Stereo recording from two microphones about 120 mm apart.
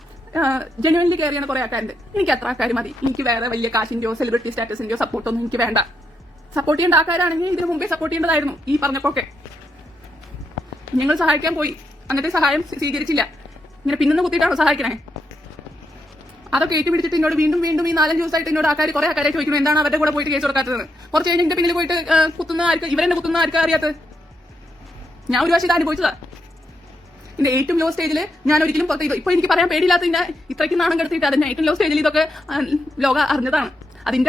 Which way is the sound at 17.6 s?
30° right (ahead or behind).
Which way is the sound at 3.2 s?
30° right (ahead or behind).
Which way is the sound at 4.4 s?
15° right (ahead or behind).